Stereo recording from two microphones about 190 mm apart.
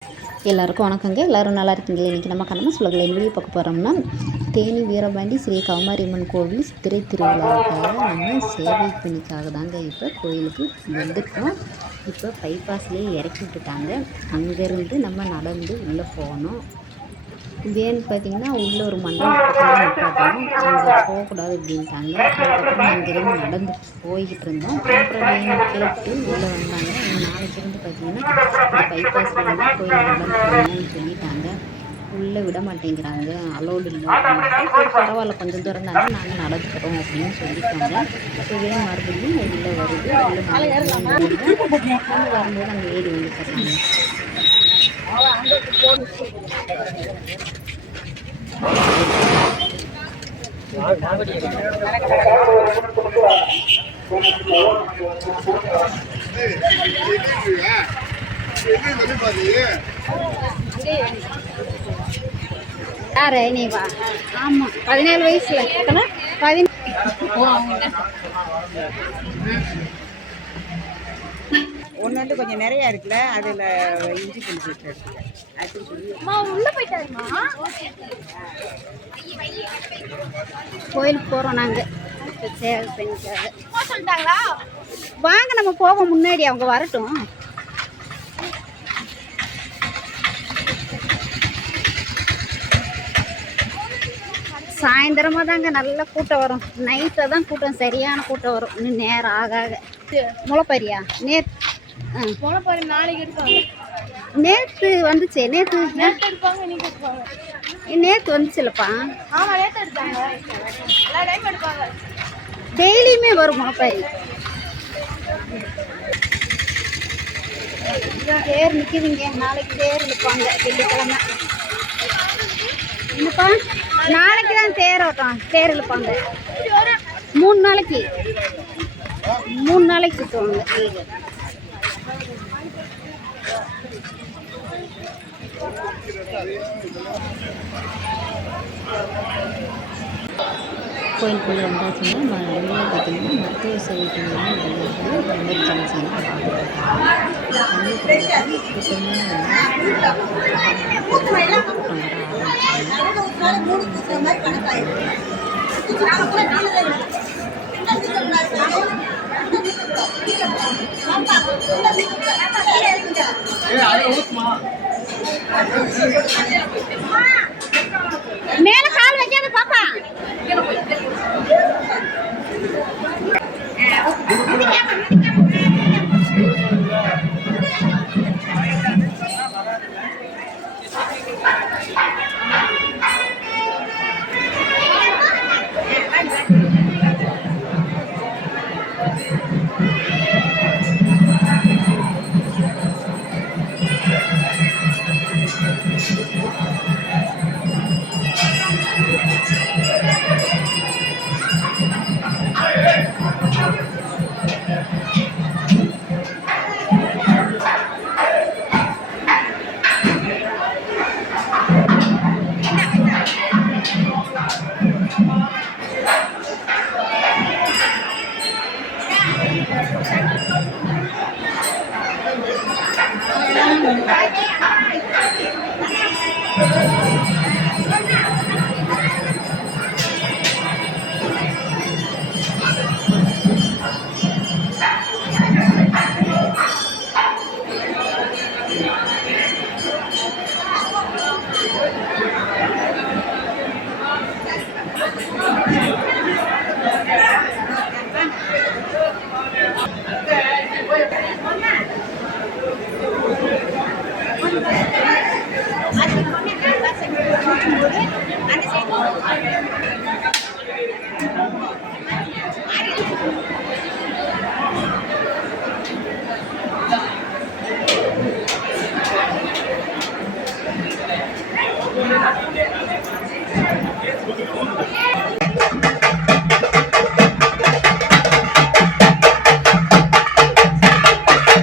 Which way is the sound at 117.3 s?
55° left (ahead or behind).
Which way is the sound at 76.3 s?
25° left (ahead or behind).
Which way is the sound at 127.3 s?
15° left (ahead or behind).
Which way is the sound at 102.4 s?
45° right (ahead or behind).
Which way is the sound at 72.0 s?
65° right (ahead or behind).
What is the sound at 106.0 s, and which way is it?
A woman's voice, 30° right (ahead or behind).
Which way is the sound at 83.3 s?
Centre (ahead or behind).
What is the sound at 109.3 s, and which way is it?
Speech, 15° right (ahead or behind).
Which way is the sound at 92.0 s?
55° right (ahead or behind).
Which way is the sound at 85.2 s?
10° left (ahead or behind).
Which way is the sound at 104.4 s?
15° left (ahead or behind).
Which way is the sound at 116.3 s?
55° left (ahead or behind).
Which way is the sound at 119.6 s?
55° left (ahead or behind).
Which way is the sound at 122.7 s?
45° right (ahead or behind).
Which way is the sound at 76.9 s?
5° left (ahead or behind).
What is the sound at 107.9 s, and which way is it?
Speech, 15° left (ahead or behind).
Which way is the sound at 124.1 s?
10° left (ahead or behind).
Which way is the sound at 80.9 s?
15° left (ahead or behind).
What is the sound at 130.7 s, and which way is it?
A child's voice, 15° left (ahead or behind).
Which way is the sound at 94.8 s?
10° left (ahead or behind).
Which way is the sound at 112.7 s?
15° left (ahead or behind).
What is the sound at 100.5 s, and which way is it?
Speech, 5° left (ahead or behind).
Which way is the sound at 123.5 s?
65° right (ahead or behind).